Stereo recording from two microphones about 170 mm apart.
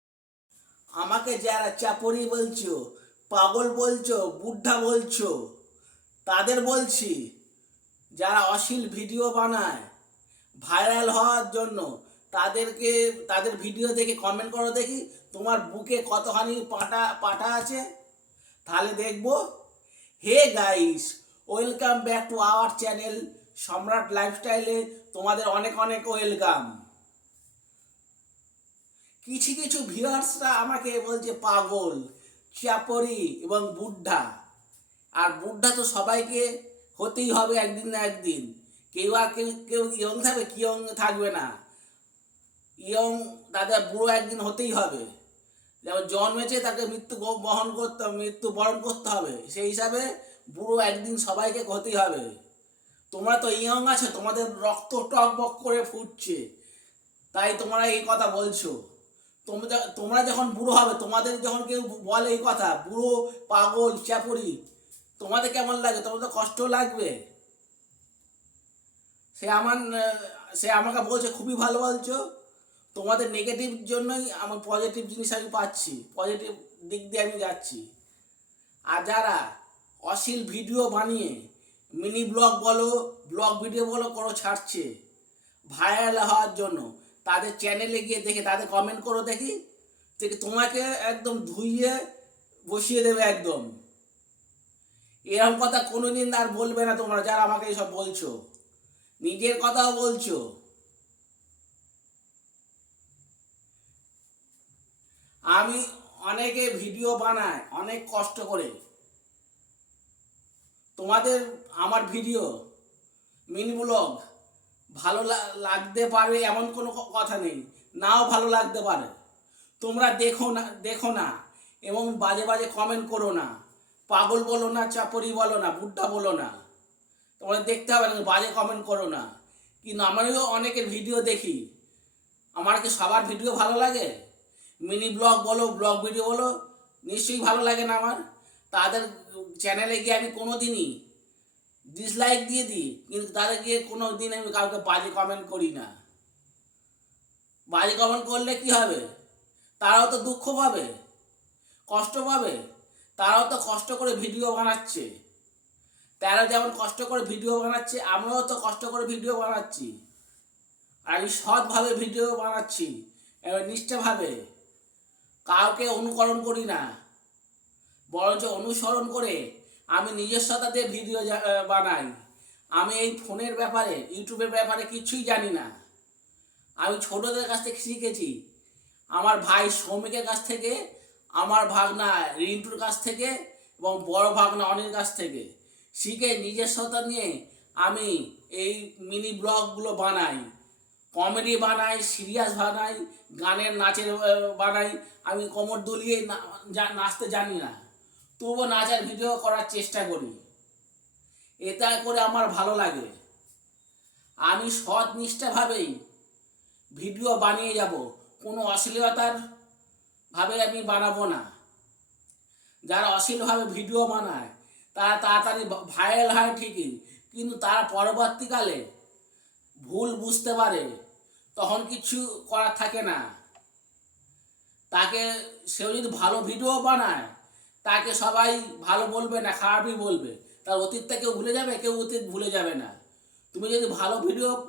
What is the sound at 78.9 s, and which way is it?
Speech, 15° right (ahead or behind).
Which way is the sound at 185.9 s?
15° right (ahead or behind).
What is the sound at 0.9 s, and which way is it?
Speech, 15° right (ahead or behind).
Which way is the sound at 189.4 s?
15° right (ahead or behind).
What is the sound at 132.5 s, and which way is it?
A man's voice, 15° right (ahead or behind).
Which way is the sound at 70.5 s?
15° right (ahead or behind).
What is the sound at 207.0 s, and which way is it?
A man's voice, 15° right (ahead or behind).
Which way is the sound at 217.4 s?
20° right (ahead or behind).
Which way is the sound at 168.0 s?
15° right (ahead or behind).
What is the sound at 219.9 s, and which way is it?
A man's voice, 15° right (ahead or behind).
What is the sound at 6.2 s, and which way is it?
Speech, 15° right (ahead or behind).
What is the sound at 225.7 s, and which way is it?
A man's voice, 15° right (ahead or behind).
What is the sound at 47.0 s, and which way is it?
A man's voice, 15° right (ahead or behind).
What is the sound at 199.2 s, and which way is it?
Speech, 20° right (ahead or behind).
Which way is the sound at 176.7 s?
15° right (ahead or behind).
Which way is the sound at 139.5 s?
15° right (ahead or behind).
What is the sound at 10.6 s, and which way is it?
Speech, 15° right (ahead or behind).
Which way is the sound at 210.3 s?
20° right (ahead or behind).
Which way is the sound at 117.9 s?
15° right (ahead or behind).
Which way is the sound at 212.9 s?
15° right (ahead or behind).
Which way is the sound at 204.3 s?
15° right (ahead or behind).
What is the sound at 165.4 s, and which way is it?
A man's voice, 15° right (ahead or behind).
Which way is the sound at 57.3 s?
15° right (ahead or behind).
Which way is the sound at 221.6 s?
20° right (ahead or behind).